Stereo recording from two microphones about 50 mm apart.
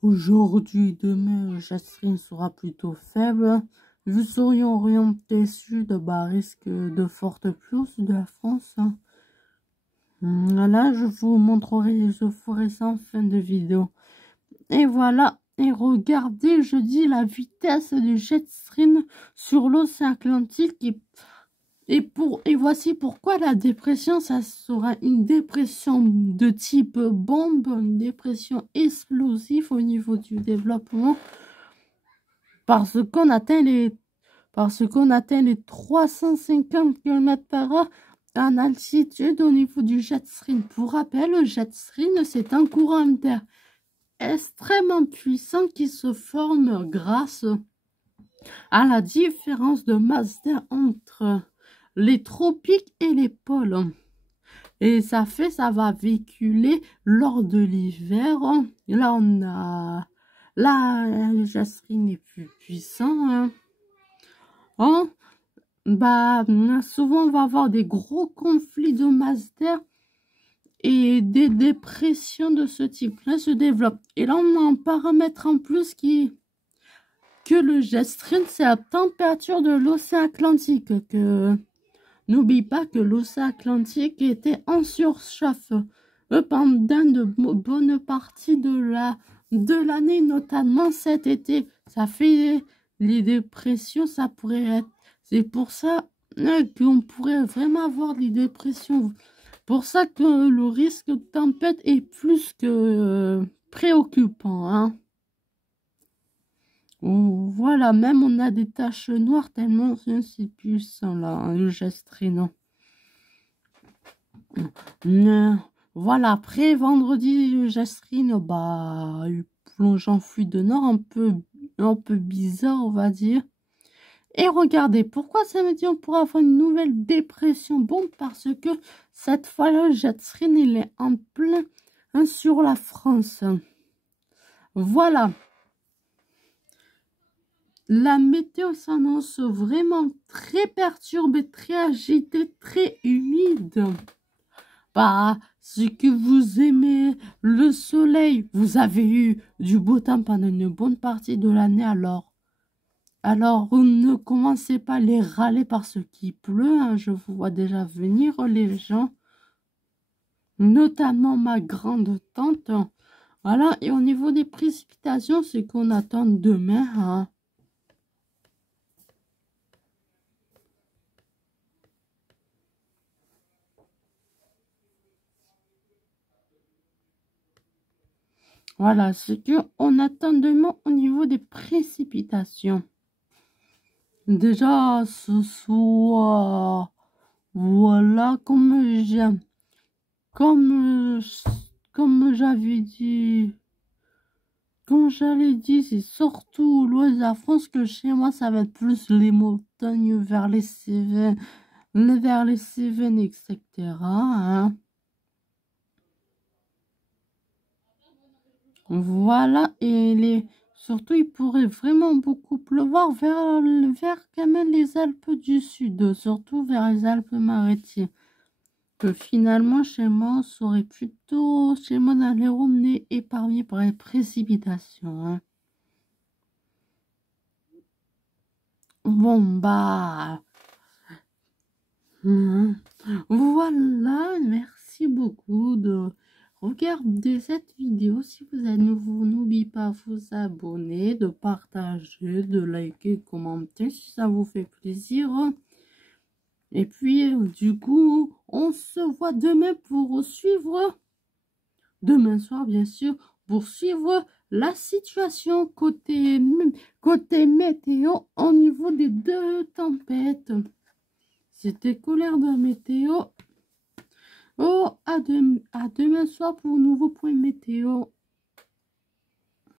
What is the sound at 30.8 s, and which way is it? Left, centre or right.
Speech, right.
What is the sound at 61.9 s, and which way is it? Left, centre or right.
Speech, left.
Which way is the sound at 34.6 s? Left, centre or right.
Right.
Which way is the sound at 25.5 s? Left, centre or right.
Centre.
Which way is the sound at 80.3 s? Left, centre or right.
Right.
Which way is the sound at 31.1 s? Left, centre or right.
Right.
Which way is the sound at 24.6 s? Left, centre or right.
Right.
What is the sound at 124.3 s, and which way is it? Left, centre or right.
Speech, centre.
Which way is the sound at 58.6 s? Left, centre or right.
Left.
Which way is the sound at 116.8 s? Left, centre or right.
Centre.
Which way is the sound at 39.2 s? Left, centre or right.
Right.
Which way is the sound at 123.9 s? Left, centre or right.
Centre.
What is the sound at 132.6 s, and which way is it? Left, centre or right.
A woman's voice, right.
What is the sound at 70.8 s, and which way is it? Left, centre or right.
Speech, centre.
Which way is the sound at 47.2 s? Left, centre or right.
Centre.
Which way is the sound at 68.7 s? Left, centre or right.
Centre.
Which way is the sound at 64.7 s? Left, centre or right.
Centre.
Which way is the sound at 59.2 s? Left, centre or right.
Left.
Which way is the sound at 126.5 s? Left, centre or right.
Right.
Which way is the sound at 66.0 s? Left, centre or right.
Left.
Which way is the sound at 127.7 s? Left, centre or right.
Centre.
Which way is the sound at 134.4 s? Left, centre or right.
Centre.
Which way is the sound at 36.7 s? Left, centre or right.
Right.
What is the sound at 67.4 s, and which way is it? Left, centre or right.
Speech, left.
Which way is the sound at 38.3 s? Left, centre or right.
Right.